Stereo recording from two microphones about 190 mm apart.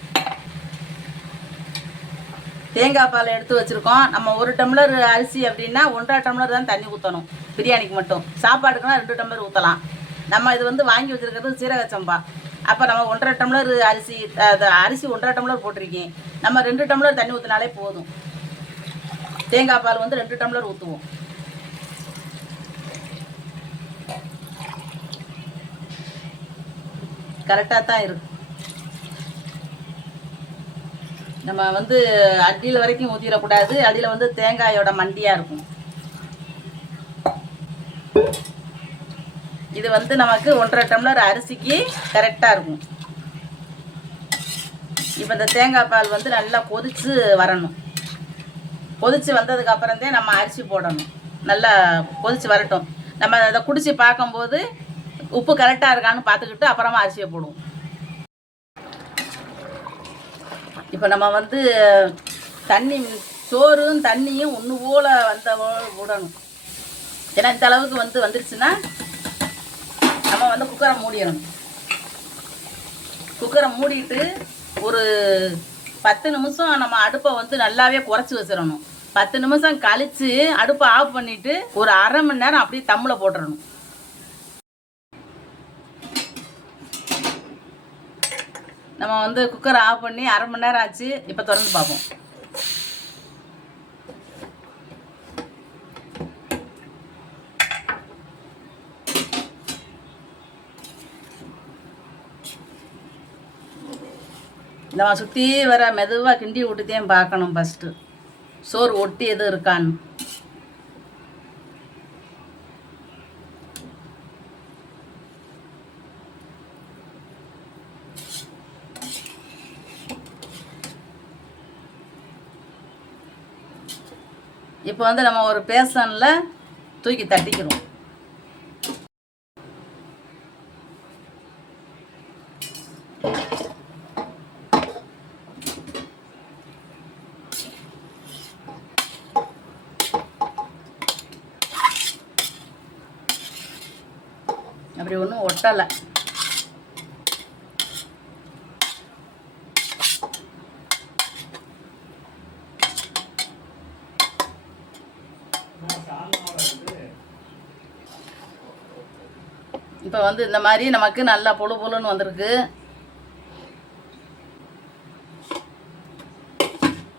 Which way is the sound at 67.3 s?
10° right (ahead or behind).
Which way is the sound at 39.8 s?
5° right (ahead or behind).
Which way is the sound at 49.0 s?
10° right (ahead or behind).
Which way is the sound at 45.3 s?
10° right (ahead or behind).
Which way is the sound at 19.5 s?
20° right (ahead or behind).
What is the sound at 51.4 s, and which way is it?
Speech, 5° right (ahead or behind).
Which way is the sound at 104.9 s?
5° left (ahead or behind).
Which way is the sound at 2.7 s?
15° right (ahead or behind).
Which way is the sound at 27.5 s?
20° right (ahead or behind).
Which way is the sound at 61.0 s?
10° right (ahead or behind).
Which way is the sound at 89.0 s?
5° left (ahead or behind).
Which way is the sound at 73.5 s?
15° left (ahead or behind).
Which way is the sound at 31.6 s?
30° right (ahead or behind).